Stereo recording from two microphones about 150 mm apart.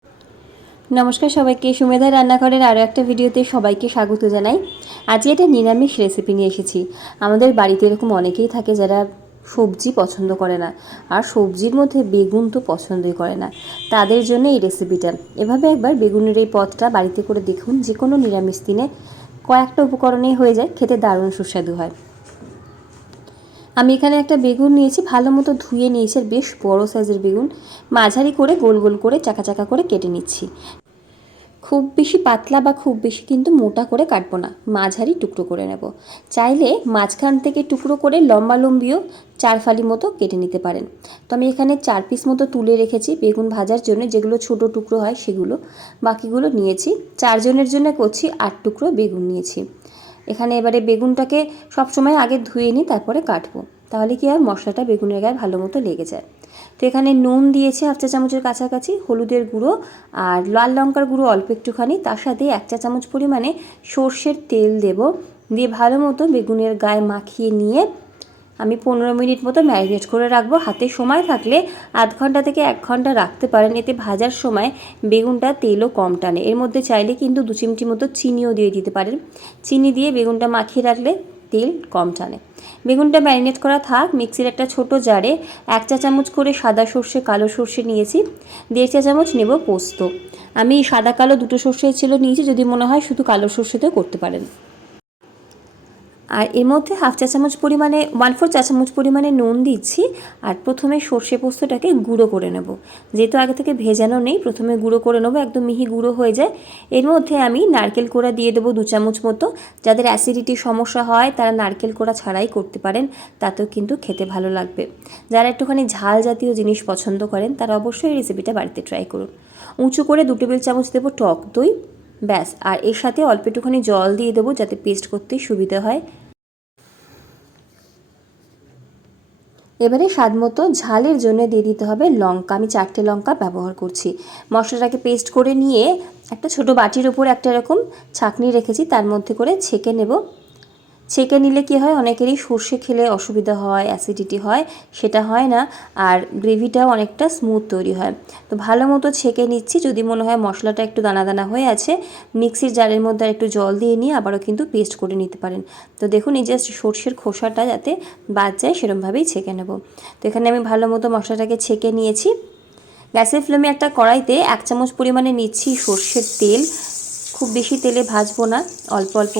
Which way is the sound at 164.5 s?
5° right (ahead or behind).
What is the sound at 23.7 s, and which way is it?
A woman's voice, 30° right (ahead or behind).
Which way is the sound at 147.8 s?
20° right (ahead or behind).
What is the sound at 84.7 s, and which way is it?
Speech, 15° right (ahead or behind).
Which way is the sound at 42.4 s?
25° right (ahead or behind).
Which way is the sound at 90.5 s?
55° right (ahead or behind).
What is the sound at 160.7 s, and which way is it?
A woman's voice, 5° right (ahead or behind).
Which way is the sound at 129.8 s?
25° right (ahead or behind).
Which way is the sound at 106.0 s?
10° right (ahead or behind).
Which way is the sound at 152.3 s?
5° right (ahead or behind).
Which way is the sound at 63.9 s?
15° right (ahead or behind).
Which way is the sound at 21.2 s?
25° right (ahead or behind).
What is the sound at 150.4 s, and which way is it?
A woman's voice, 15° right (ahead or behind).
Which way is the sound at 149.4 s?
Centre (ahead or behind).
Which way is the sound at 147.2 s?
Centre (ahead or behind).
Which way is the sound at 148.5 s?
15° right (ahead or behind).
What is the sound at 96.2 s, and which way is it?
Speech, 20° right (ahead or behind).